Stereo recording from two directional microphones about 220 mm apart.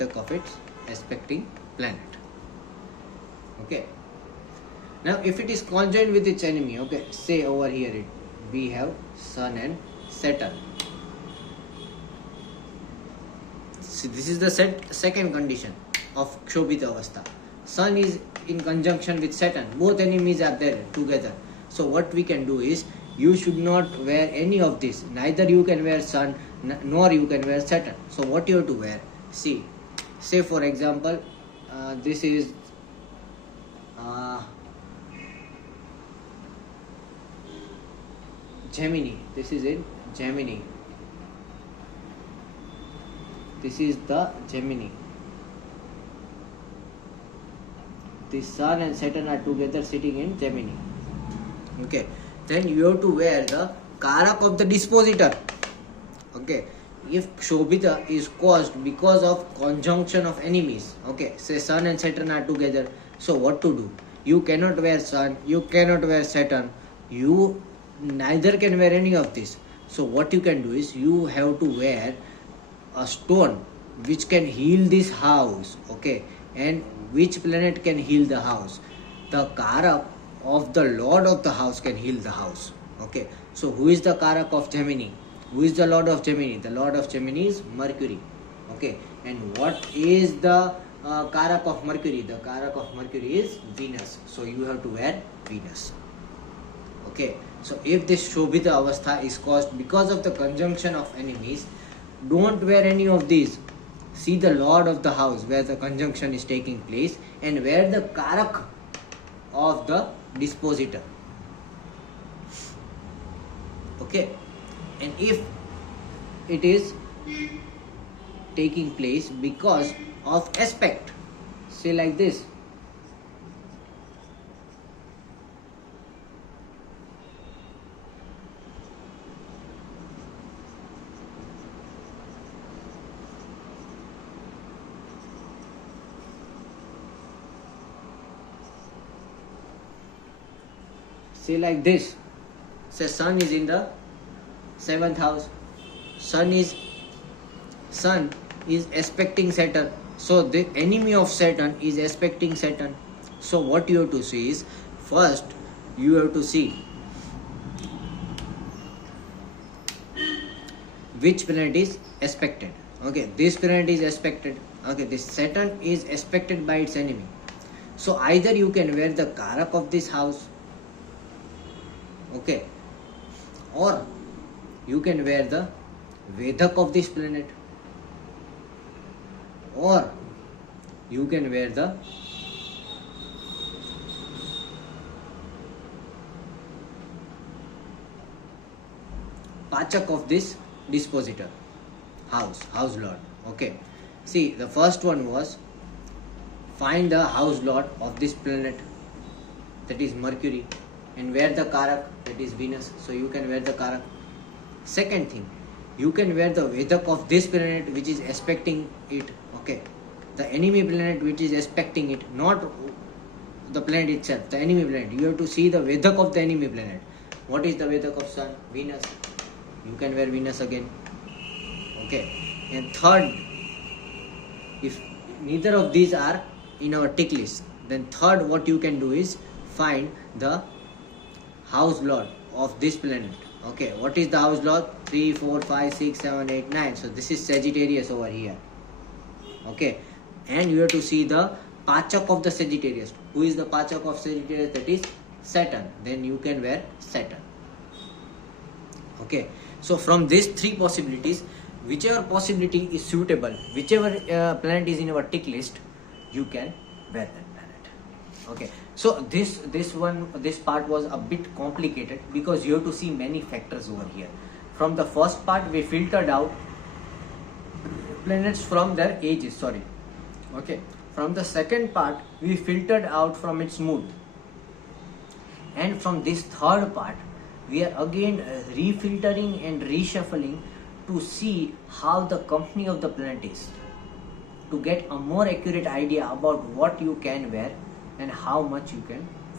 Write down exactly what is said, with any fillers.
of its aspecting planet. Okay. Now if it is conjoined with its enemy, okay, say over here it, we have Sun and Saturn. So this is the set, second condition of Kshobhita Avastha. Sun is in conjunction with Saturn. Both enemies are there together. So what we can do is, you should not wear any of this. Neither you can wear Sun nor you can wear Saturn. So what you have to wear? See, say for example, uh, this is uh, Gemini. This is in Gemini. This is the Gemini. The Sun and Saturn are together sitting in Gemini. Okay. Then you have to wear the Karak of the dispositor. Okay. If Kshobhita is caused because of conjunction of enemies, okay, say Sun and Saturn are together, so what to do? You cannot wear Sun, you cannot wear Saturn, you neither can wear any of this. So what you can do is, you have to wear a stone which can heal this house, okay, and which planet can heal the house? The Karak of the Lord of the house can heal the house. Okay, so who is the Karak of Gemini? Who is the Lord of Gemini? The Lord of Gemini is Mercury. Okay, and what is the uh, Karak of Mercury? The Karak of Mercury is Venus. So you have to wear Venus. Okay, so if this Kshobhita Avastha is caused because of the conjunction of enemies, don't wear any of these. See the Lord of the house where the conjunction is taking place, and wear the Karak of the dispositor. Okay, and if it is taking place because of aspect, say like this, say like this, say Sun is in the seventh house, Sun is Sun is aspecting Saturn, so the enemy of Saturn is aspecting Saturn. So what you have to see is, first you have to see which planet is aspected. Okay, this planet is aspected. Okay, this Saturn is aspected by its enemy. So either you can wear the Karak of this house, okay, or you can wear the Vedak of this planet, or you can wear the Pachak of this dispositor house, house lord. Okay, see, the first one was find the house lord of this planet, that is Mercury, and wear the Karak, that is Venus. So you can wear the Karak. Second thing, you can wear the Vedak of this planet which is aspecting it. Okay, the enemy planet which is aspecting it, not the planet itself, the enemy planet. You have to see the Vedak of the enemy planet. What is the Vedak of Sun? Venus. You can wear Venus again. Okay, and third, if neither of these are in our tick list, then third what you can do is find the house lord of this planet. Okay, what is the house lord? three, four, five, six, seven, eight, nine. So this is Sagittarius over here. Okay, and you have to see the Pachak of the Sagittarius. Who is the Pachak of Sagittarius? That is Saturn. Then you can wear Saturn. Okay, so from these three possibilities, whichever possibility is suitable, whichever uh, planet is in our tick list, you can wear that planet. Okay, so this this one this part was a bit complicated because you have to see many factors over here. From the first part we filtered out planets from their ages, sorry. Okay, from the second part we filtered out from its mood, and from this third part we are again refiltering and reshuffling to see how the company of the planet is, to get a more accurate idea about what you can wear and how much you can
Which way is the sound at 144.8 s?
50° right (ahead or behind).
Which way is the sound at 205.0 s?
55° right (ahead or behind).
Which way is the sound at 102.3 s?
55° right (ahead or behind).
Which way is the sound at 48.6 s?
30° right (ahead or behind).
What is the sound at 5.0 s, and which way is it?
Speech, 55° right (ahead or behind).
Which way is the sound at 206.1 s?
55° right (ahead or behind).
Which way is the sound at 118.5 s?
45° right (ahead or behind).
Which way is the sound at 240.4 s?
60° right (ahead or behind).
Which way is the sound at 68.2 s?
50° right (ahead or behind).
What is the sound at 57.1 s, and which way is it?
Speech, 55° right (ahead or behind).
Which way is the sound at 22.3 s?
55° right (ahead or behind).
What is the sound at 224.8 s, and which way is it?
Speech, 50° right (ahead or behind).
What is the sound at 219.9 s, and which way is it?
Speech, 50° right (ahead or behind).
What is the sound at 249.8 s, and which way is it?
A man's voice, 55° right (ahead or behind).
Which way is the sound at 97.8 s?
55° right (ahead or behind).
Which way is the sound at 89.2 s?
50° right (ahead or behind).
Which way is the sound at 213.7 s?
50° right (ahead or behind).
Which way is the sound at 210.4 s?
55° right (ahead or behind).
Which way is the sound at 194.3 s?
50° right (ahead or behind).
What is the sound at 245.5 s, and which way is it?
Speech, 50° right (ahead or behind).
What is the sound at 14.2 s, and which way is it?
Speech, 60° right (ahead or behind).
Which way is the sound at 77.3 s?
50° right (ahead or behind).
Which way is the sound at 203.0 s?
50° right (ahead or behind).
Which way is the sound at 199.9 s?
55° right (ahead or behind).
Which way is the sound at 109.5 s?
50° right (ahead or behind).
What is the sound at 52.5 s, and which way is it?
Speech, 60° right (ahead or behind).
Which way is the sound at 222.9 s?
55° right (ahead or behind).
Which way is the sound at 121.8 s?
45° right (ahead or behind).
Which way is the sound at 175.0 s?
50° right (ahead or behind).